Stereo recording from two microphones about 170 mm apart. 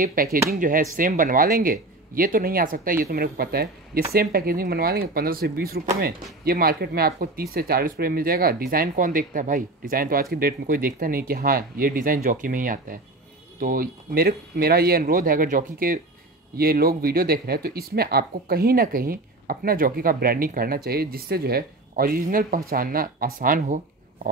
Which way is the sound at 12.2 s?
55° right (ahead or behind).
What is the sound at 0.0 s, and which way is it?
Speech, 55° right (ahead or behind).